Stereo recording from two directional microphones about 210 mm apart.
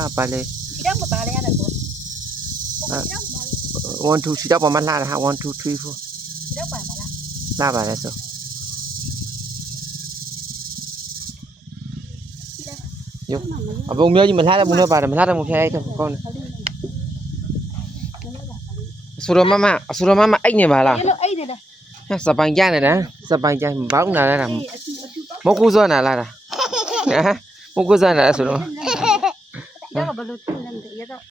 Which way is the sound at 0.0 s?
10° right (ahead or behind).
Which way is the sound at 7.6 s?
15° right (ahead or behind).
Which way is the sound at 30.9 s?
10° left (ahead or behind).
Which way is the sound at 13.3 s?
20° right (ahead or behind).